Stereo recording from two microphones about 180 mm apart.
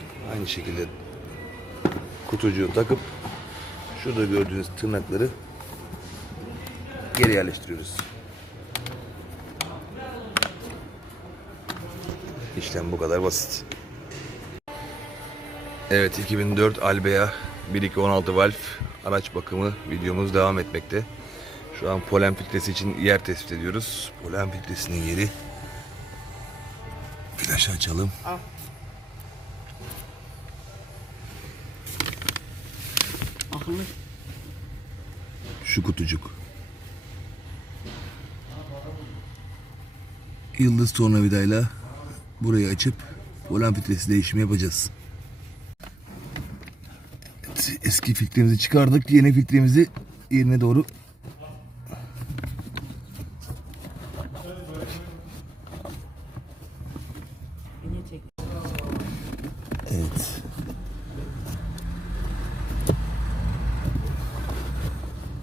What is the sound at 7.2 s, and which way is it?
Speech, 15° left (ahead or behind).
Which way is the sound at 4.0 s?
Centre (ahead or behind).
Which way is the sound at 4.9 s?
15° left (ahead or behind).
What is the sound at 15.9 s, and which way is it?
Speech, centre (ahead or behind).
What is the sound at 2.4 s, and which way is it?
Speech, 5° right (ahead or behind).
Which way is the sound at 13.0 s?
Centre (ahead or behind).